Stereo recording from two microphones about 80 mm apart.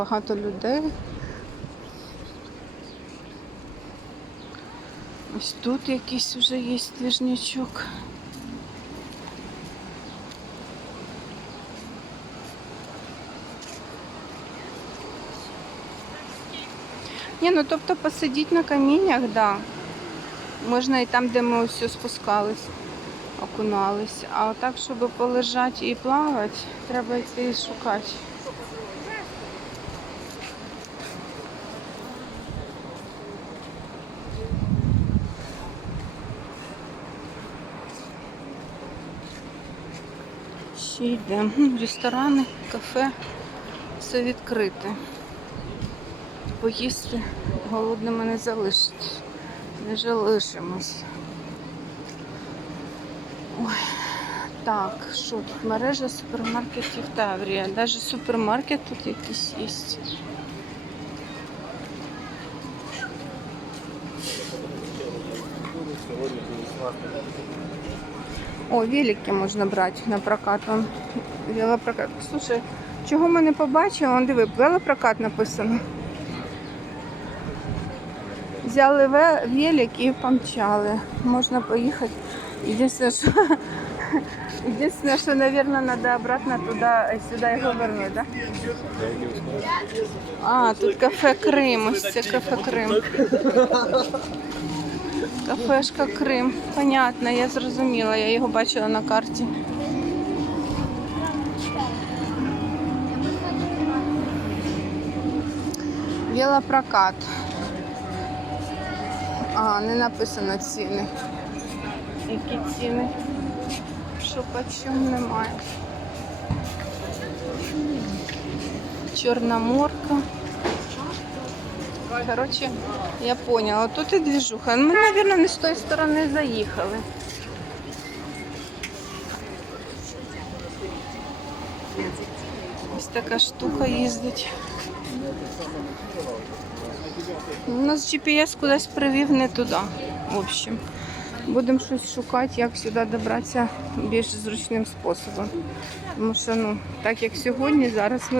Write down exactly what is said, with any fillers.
Багато людей. Ось тут якийсь вже є двіжнячок. Ні, ну тобто посидіти на каміннях, да. Можна і там, де ми ось спускались, окунались. А так, щоб полежати і плавати, треба йти і шукати. Ще йдемо. Ресторани, кафе, все відкрите. Поїсти голодними не залишитись. Не залишимось. Ой, так, що тут? Мережа супермаркетів Таврія. Навіть супермаркет тут якийсь є. О, велики можна брати на прокат. Вон, велопрокат. Слушай, чого ми не побачили? Вон, диви, велопрокат написано. Взяли велик і помчали. Можна поїхати. Єдине, що, Єдине, що, мабуть, треба обратно туди, сюди його вернути, так? А, тут кафе Крим. Ось це кафе Крим. Кафешка Крим. Понятно, я зрозуміла. Я його бачила на карті. Велопрокат. А, не написано ціни. Які ціни? Що по чому немає. Чорноморка. Коротше, я поняла. Тут і двіжуха. Ми, мабуть, не з тої сторони заїхали. Ось така штука їздить. У нас джі пі ес кудись привів не туди, в общем. Будемо щось шукати, як сюди добратися більш зручним способом. Тому що, ну, так як сьогодні, зараз ми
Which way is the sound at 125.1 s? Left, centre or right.
Left.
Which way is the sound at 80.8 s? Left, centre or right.
Left.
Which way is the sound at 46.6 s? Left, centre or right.
Centre.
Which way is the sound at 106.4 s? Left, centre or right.
Left.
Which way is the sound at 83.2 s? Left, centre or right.
Left.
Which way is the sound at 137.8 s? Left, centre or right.
Left.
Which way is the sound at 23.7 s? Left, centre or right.
Centre.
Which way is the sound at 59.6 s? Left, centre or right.
Left.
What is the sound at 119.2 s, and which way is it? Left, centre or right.
Speech, left.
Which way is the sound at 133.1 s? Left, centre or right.
Centre.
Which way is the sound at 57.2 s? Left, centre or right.
Centre.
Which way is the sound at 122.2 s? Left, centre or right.
Left.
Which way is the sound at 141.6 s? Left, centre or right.
Centre.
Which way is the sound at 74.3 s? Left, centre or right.
Centre.